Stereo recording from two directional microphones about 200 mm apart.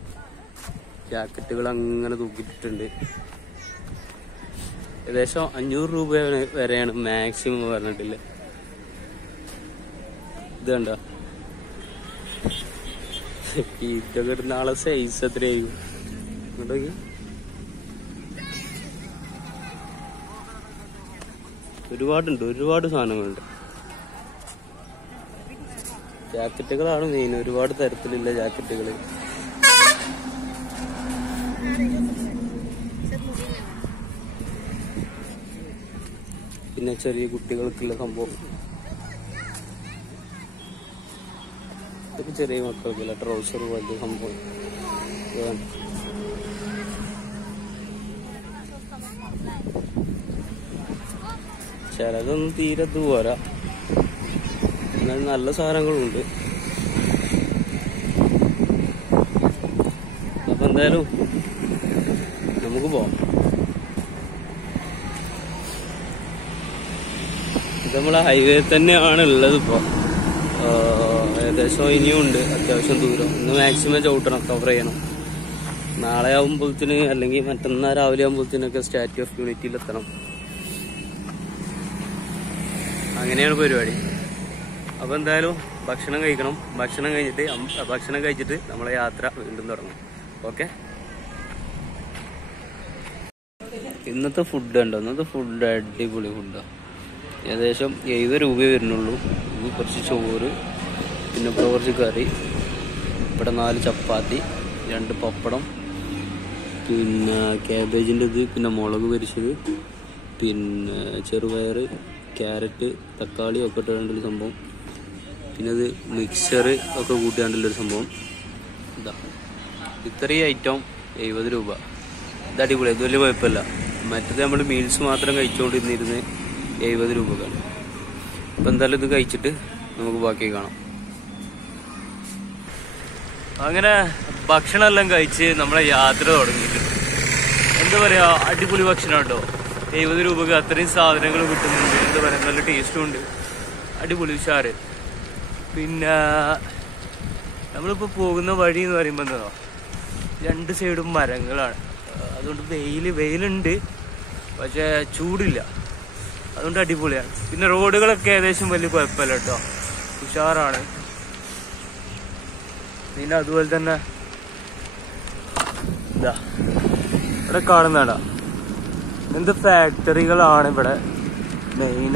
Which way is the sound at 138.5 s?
5° left (ahead or behind).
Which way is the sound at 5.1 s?
25° left (ahead or behind).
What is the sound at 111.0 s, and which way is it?
Speech, 35° left (ahead or behind).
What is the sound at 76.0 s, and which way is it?
Speech, 25° left (ahead or behind).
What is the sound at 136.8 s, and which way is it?
Vehicle, 55° left (ahead or behind).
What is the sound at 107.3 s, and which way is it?
Vehicle, 40° left (ahead or behind).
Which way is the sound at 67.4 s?
45° left (ahead or behind).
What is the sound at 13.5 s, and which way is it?
Speech, 20° left (ahead or behind).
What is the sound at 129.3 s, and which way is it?
Speech, 5° left (ahead or behind).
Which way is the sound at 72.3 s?
55° left (ahead or behind).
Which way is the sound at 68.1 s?
30° left (ahead or behind).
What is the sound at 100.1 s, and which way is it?
Speech, 5° left (ahead or behind).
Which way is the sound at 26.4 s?
20° left (ahead or behind).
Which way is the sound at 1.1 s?
15° left (ahead or behind).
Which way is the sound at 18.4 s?
50° right (ahead or behind).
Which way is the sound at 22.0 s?
35° left (ahead or behind).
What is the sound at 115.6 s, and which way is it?
Speech, 15° left (ahead or behind).